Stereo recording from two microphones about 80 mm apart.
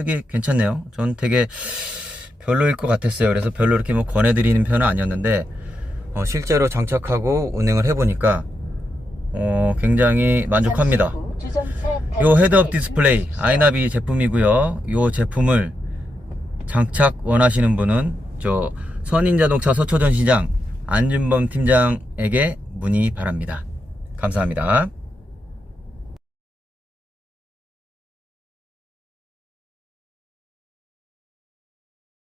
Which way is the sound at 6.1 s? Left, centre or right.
Right.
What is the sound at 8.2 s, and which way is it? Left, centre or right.
Speech, right.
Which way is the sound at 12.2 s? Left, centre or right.
Right.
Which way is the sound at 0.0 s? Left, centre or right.
Centre.